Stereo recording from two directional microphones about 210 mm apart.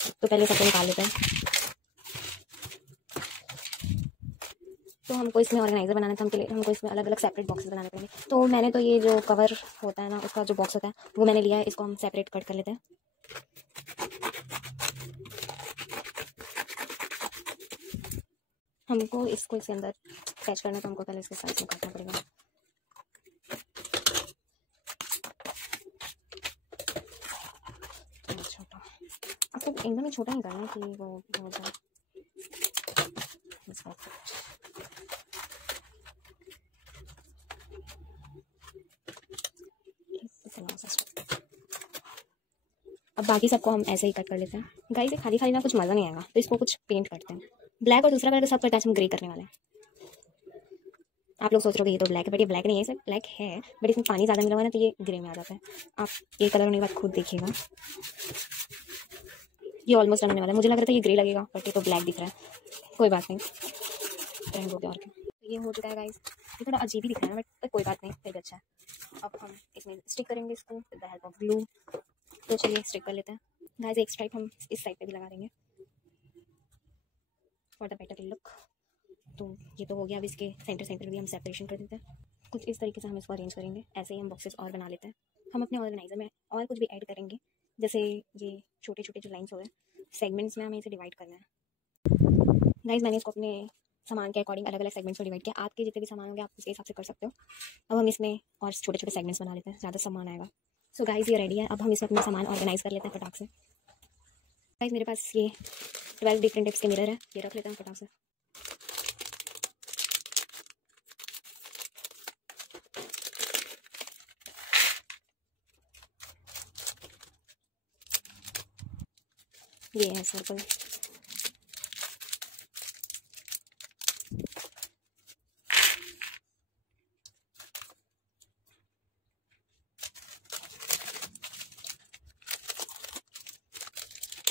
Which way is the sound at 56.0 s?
25° left (ahead or behind).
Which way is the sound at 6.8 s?
25° left (ahead or behind).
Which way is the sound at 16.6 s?
Centre (ahead or behind).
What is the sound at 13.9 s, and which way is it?
Rub, 5° left (ahead or behind).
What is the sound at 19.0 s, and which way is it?
Speech, 30° left (ahead or behind).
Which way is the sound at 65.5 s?
Centre (ahead or behind).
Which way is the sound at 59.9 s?
25° left (ahead or behind).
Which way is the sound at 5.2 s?
20° left (ahead or behind).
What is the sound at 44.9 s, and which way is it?
Speech, 30° left (ahead or behind).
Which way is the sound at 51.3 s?
25° left (ahead or behind).